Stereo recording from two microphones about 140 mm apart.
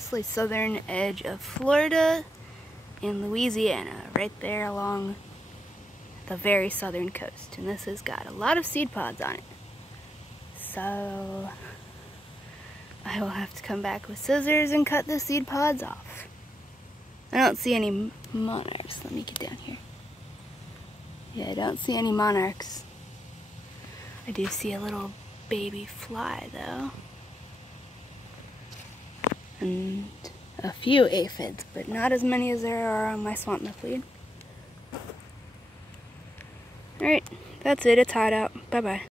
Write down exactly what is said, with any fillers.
southern edge of Florida and Louisiana, right there along the very southern coast. And this has got a lot of seed pods on it. So I will have to come back with scissors and cut the seed pods off. I don't see any monarchs. Let me get down here. Yeah, I don't see any monarchs. I do see a little baby fly though. And a few aphids, but not as many as there are on my swamp milkweed. Alright, that's it. It's hot out. Bye-bye.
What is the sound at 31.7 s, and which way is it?
Speech, 10° left (ahead or behind).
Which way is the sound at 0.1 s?
25° left (ahead or behind).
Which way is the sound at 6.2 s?
10° left (ahead or behind).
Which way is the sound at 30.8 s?
35° left (ahead or behind).